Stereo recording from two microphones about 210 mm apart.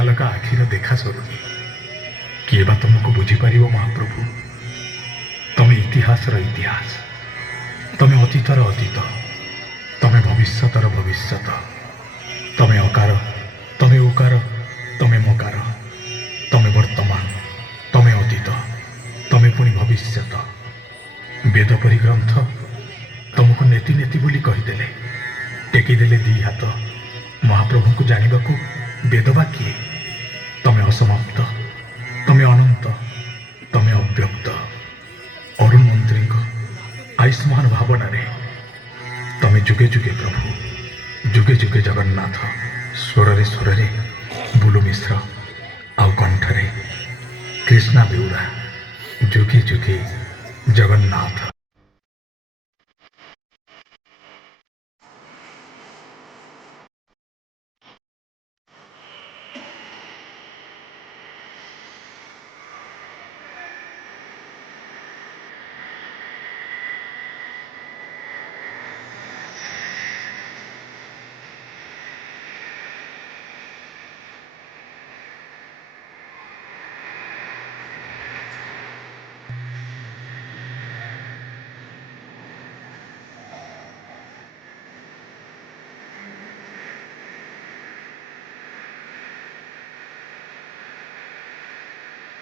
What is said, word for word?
ବାଲକା ଆଖିର ଦେଖା ସରୁନି। କିଏ ବା ତମକୁ ବୁଝିପାରିବ ମହାପ୍ରଭୁ? ତମେ ଇତିହାସର ଇତିହାସ, ତମେ ଅତୀତର ଅତୀତ, ତମେ ଭବିଷ୍ୟତର ଭବିଷ୍ୟତ, ତମେ ଅକାର, ତମେ ଉକାର, ତମେ ମକାର, ତମେ ବର୍ତ୍ତମାନ, ତମେ ଅତୀତ, ତମେ ପୁଣି ଭବିଷ୍ୟତ। ବେଦ ପରି ଗ୍ରନ୍ଥ ତମକୁ ନେତି ନେତି ବୋଲି କହିଦେଲେ, ଟେକିଦେଲେ ଦି ହାତ। ମହାପ୍ରଭୁଙ୍କୁ ଜାଣିବାକୁ ବେଦ ବା କିଏ? ତମେ ଅସମାପ୍ତ, ତମେ ଅନନ୍ତ, ତମେ ଅବ୍ୟକ୍ତ। ଅରୁଣ ମନ୍ତ୍ରୀଙ୍କ ଆୟୁଷ୍ମାନ ଭାବନାରେ ତମେ ଯୁଗେ ଯୁଗେ ପ୍ରଭୁ, ଯୁଗେ ଯୁଗେ ଜଗନ୍ନାଥ। ସ୍ୱରରେ ସ୍ୱରରେ ବୁଲୁ ମିଶ୍ର, ଆଉ କଣ୍ଠରେ କୃଷ୍ଣା ବେଉରା। ଯୁଗେ ଯୁଗେ ଜଗନ୍ନାଥ।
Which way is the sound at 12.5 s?
55° left (ahead or behind).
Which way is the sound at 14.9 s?
55° left (ahead or behind).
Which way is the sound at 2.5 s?
60° left (ahead or behind).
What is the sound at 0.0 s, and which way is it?
Speech, 60° left (ahead or behind).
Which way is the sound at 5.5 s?
70° left (ahead or behind).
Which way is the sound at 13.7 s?
55° left (ahead or behind).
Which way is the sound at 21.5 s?
60° left (ahead or behind).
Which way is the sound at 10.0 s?
55° left (ahead or behind).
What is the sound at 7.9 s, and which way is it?
Speech, 60° left (ahead or behind).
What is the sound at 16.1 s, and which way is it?
Music, 55° left (ahead or behind).